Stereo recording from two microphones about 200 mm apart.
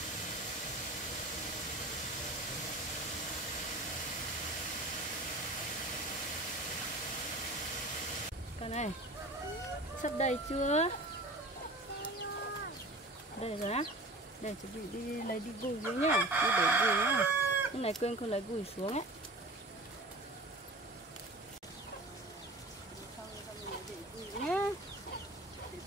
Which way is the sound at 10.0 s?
35° left (ahead or behind).